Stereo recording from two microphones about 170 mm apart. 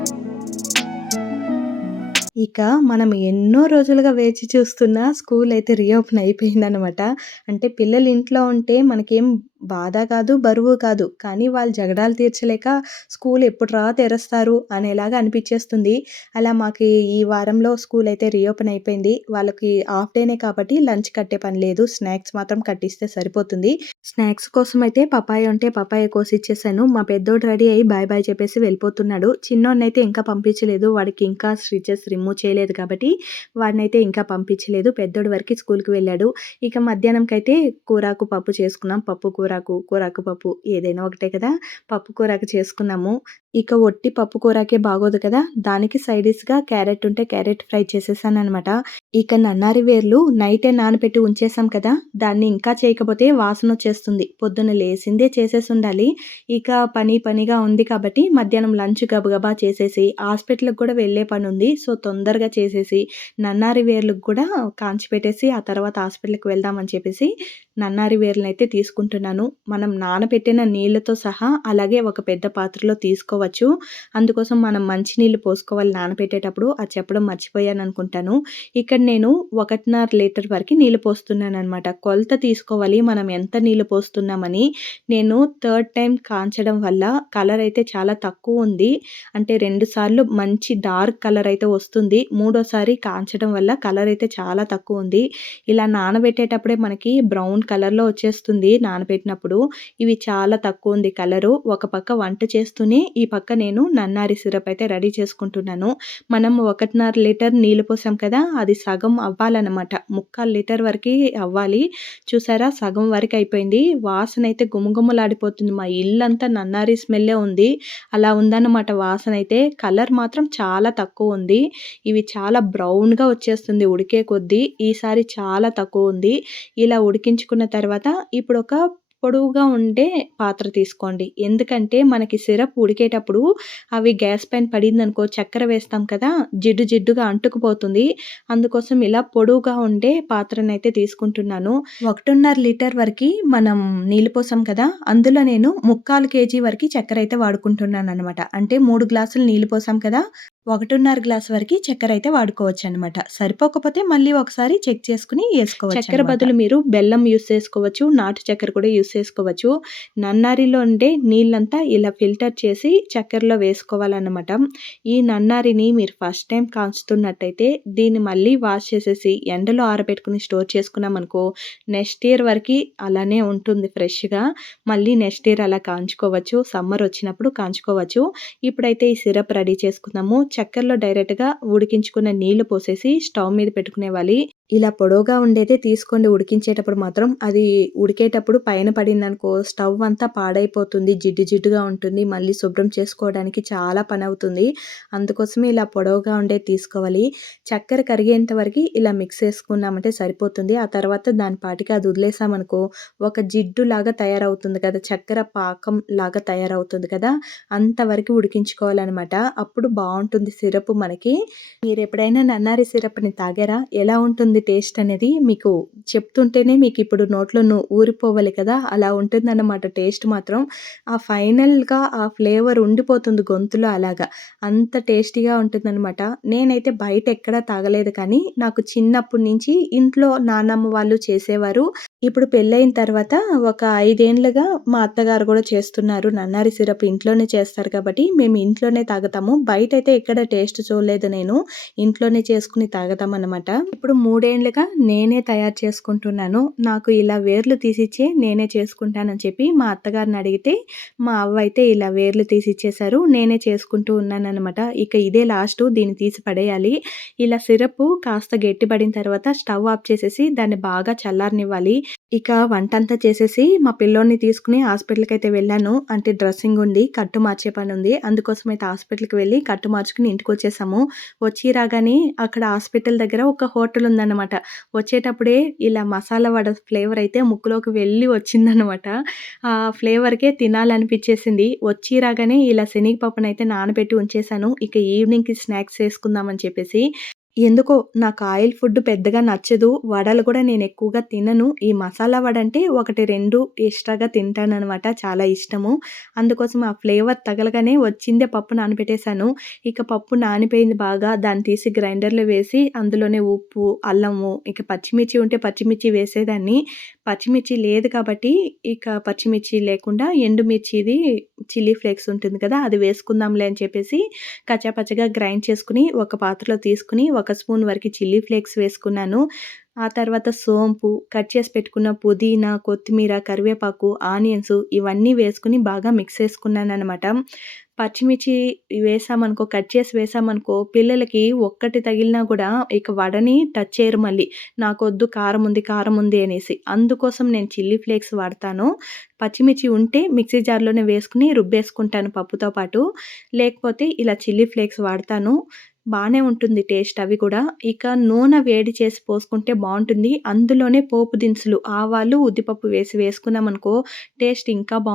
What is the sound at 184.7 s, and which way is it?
Speech, 25° left (ahead or behind).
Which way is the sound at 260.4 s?
10° left (ahead or behind).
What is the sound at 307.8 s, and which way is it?
Speech, 10° left (ahead or behind).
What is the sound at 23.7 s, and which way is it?
A woman's voice, 20° left (ahead or behind).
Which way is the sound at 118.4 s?
5° left (ahead or behind).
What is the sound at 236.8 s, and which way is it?
Speech, 25° left (ahead or behind).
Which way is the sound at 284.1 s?
10° left (ahead or behind).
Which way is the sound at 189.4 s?
25° left (ahead or behind).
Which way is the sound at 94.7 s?
10° left (ahead or behind).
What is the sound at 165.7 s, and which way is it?
Speech, 5° left (ahead or behind).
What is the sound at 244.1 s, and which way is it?
Speech, 10° left (ahead or behind).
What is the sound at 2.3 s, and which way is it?
A woman's voice, 20° left (ahead or behind).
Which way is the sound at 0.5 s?
Centre (ahead or behind).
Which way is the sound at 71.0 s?
10° left (ahead or behind).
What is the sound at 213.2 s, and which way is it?
Speech, 25° left (ahead or behind).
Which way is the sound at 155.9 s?
5° left (ahead or behind).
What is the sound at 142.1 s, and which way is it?
Speech, 25° left (ahead or behind).